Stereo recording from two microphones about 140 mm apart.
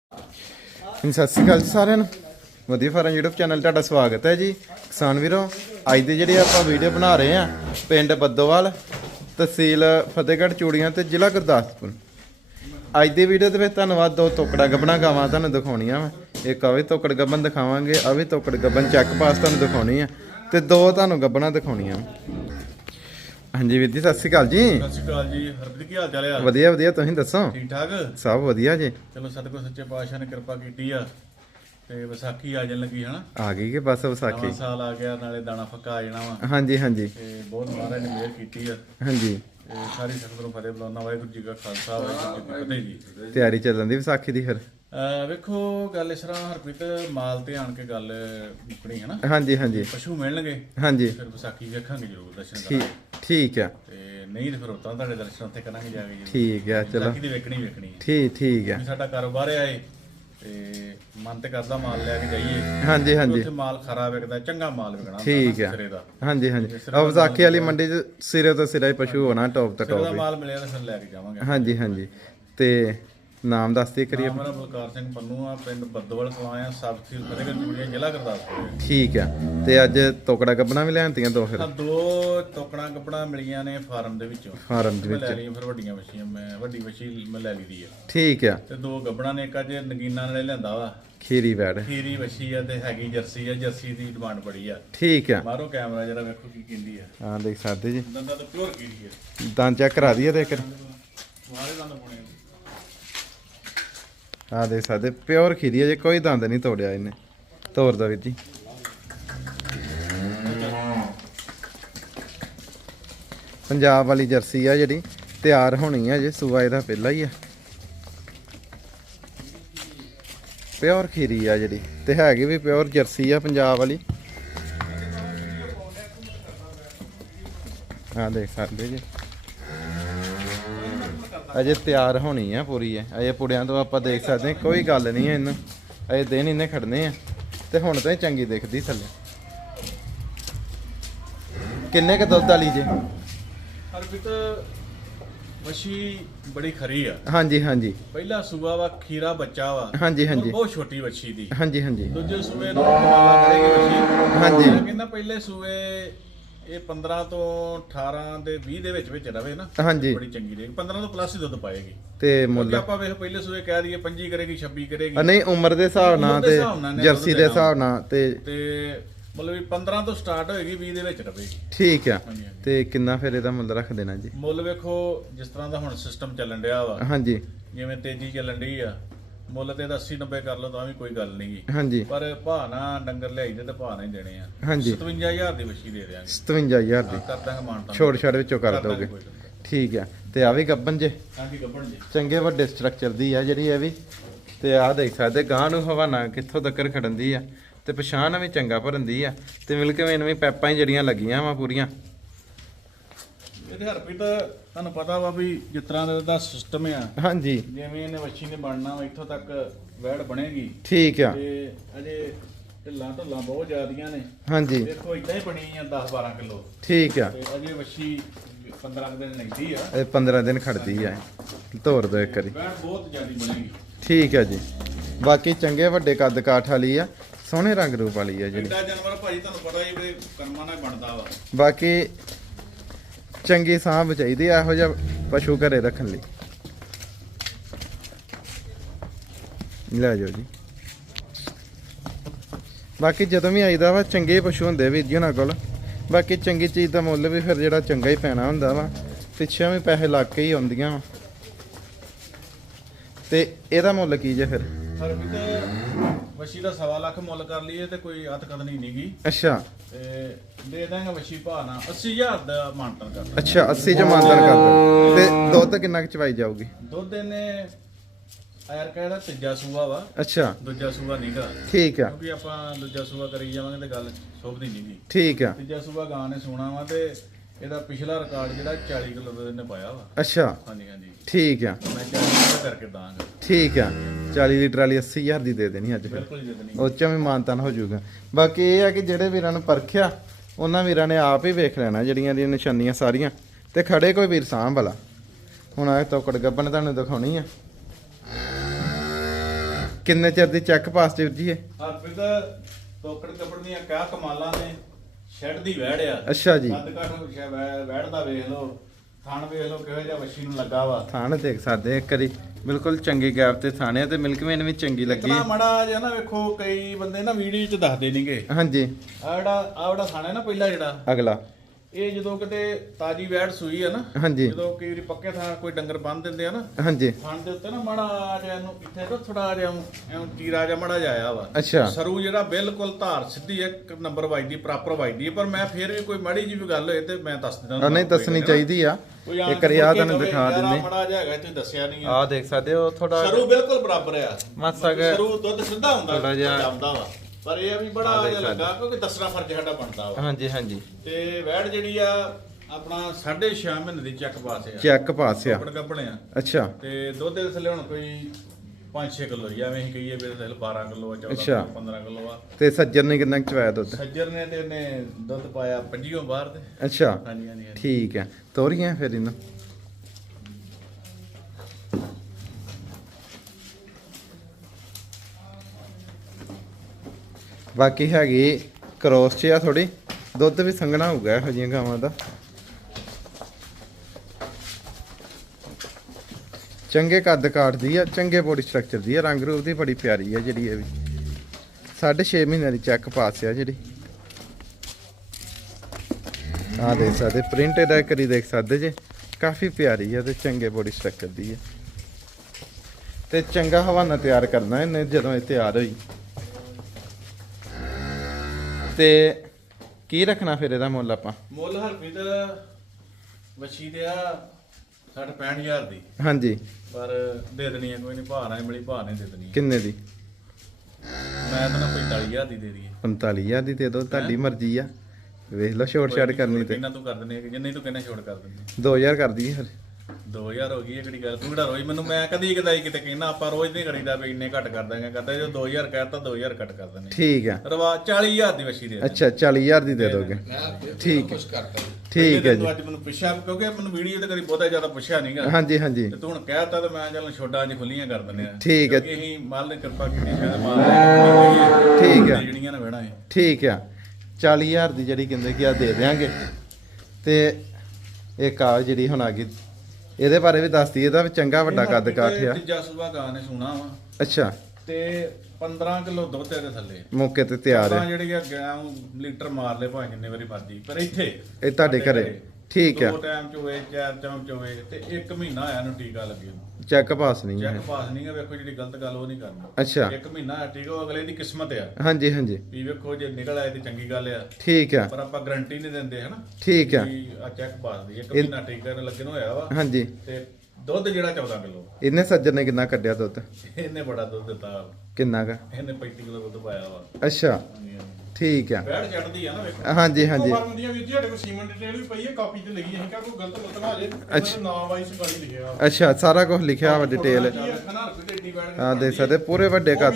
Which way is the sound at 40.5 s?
10° right (ahead or behind).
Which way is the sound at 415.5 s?
10° right (ahead or behind).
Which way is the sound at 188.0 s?
20° right (ahead or behind).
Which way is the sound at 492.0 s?
25° right (ahead or behind).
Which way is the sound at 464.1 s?
20° right (ahead or behind).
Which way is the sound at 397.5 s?
15° right (ahead or behind).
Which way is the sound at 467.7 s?
10° right (ahead or behind).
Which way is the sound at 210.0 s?
5° right (ahead or behind).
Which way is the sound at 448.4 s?
25° right (ahead or behind).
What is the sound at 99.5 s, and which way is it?
Speech, 10° right (ahead or behind).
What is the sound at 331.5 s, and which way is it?
Speech, 25° right (ahead or behind).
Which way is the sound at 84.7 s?
15° right (ahead or behind).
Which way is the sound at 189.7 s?
20° right (ahead or behind).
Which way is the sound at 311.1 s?
15° right (ahead or behind).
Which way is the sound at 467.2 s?
20° right (ahead or behind).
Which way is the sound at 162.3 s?
20° right (ahead or behind).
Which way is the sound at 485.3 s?
5° right (ahead or behind).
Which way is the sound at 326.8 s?
20° right (ahead or behind).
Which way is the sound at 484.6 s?
20° right (ahead or behind).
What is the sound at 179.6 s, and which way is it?
A man's voice, centre (ahead or behind).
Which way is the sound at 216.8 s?
20° right (ahead or behind).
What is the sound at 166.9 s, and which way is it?
Speech, 25° right (ahead or behind).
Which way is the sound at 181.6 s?
20° right (ahead or behind).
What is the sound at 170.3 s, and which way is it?
A man's voice, centre (ahead or behind).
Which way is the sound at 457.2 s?
30° right (ahead or behind).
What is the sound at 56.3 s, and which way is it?
A man's voice, 20° right (ahead or behind).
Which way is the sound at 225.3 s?
40° right (ahead or behind).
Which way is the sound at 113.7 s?
25° right (ahead or behind).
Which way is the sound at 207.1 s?
15° right (ahead or behind).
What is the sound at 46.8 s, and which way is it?
A man's voice, centre (ahead or behind).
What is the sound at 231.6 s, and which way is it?
Speech, 20° right (ahead or behind).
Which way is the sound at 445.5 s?
20° right (ahead or behind).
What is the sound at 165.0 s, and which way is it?
A man's voice, 25° right (ahead or behind).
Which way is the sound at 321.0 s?
10° right (ahead or behind).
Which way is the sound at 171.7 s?
25° right (ahead or behind).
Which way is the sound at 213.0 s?
10° right (ahead or behind).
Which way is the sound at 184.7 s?
25° right (ahead or behind).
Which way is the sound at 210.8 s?
20° right (ahead or behind).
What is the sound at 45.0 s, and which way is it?
A man's voice, 5° right (ahead or behind).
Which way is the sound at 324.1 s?
20° right (ahead or behind).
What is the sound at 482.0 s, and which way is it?
Speech, 20° right (ahead or behind).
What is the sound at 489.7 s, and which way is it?
Speech, 20° right (ahead or behind).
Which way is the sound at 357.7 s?
30° right (ahead or behind).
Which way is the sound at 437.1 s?
20° right (ahead or behind).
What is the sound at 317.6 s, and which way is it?
Speech, 45° left (ahead or behind).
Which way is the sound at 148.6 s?
5° left (ahead or behind).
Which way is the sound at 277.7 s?
10° right (ahead or behind).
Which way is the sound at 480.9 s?
Centre (ahead or behind).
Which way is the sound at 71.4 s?
20° right (ahead or behind).